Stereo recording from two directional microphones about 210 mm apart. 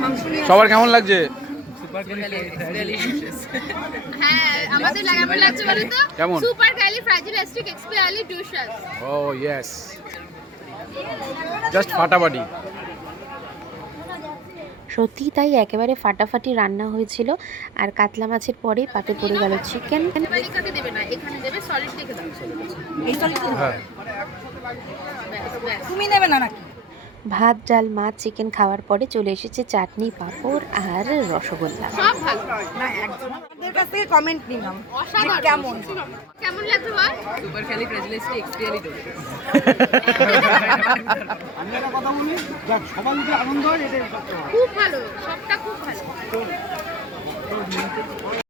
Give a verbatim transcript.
সবার কেমন লাগছে? হ্যাঁ আমাদের কেমন লাগছে বলো তো? কেমন? সুপার ক্যালিফ্রাজিলিস্টিকএক্সপিয়ালিটিউশাস। ও ইয়েস, জাস্ট ফাটাফাটি। সত্যি তাই, একেবারে ফাটাফাটি রান্না হয়েছিল। আর কাতলা মাছের পরে পাতে পড়ে গেল চিকেন। দেবে না, এখানে দেবে সলিড দেখে দাও। এই সলিড হ্যাঁ তুমি নেবে না নাকি? ভাত ডাল মাছ চিকেন খাওয়ার পরে চলে এসেছে চাটনি পাঁপড় আর রসগোল্লা। সব ভালো না, একজনের কাছ থেকে কমেন্ট নিলাম কেমন কেমন লাগছে বল? সুপার ক্যালিফ্রাজিলিস্টিকএক্সপিয়ালিটিউশাস। আমি একটা কথা বলি, যাক সবাই যদি আনন্দ হয় এটাই সবচেয়ে ভালো। খুব ভালো, সবটা খুব ভালো।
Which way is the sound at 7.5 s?
Centre (ahead or behind).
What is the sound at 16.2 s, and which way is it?
A woman's voice, 30° right (ahead or behind).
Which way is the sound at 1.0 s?
15° right (ahead or behind).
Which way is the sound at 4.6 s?
5° left (ahead or behind).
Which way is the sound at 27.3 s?
35° right (ahead or behind).